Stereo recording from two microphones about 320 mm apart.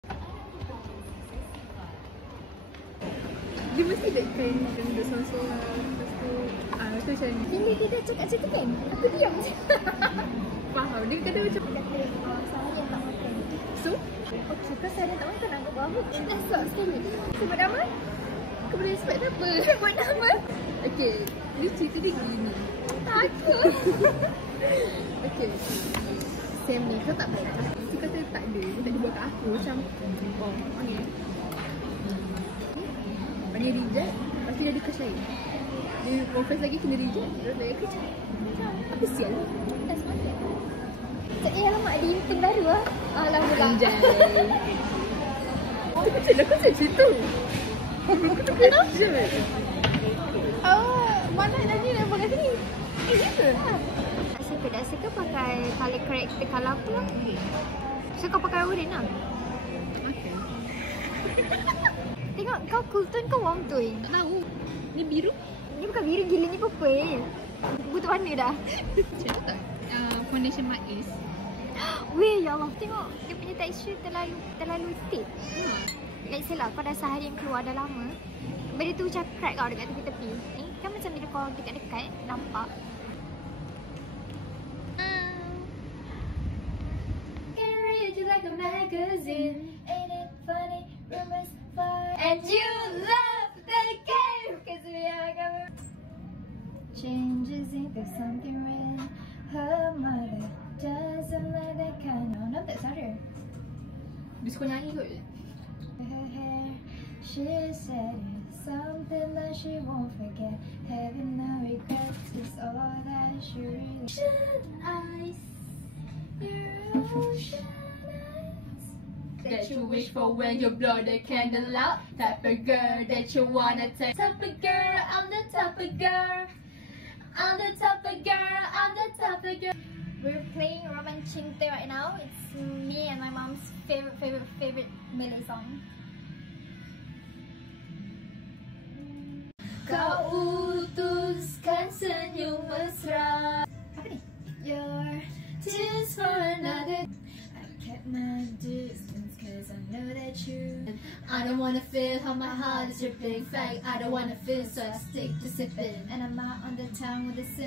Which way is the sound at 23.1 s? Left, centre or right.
Centre.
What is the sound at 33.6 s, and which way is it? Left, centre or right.
A woman's voice, centre.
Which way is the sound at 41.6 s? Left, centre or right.
Centre.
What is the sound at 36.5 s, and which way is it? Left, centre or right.
A woman's voice, centre.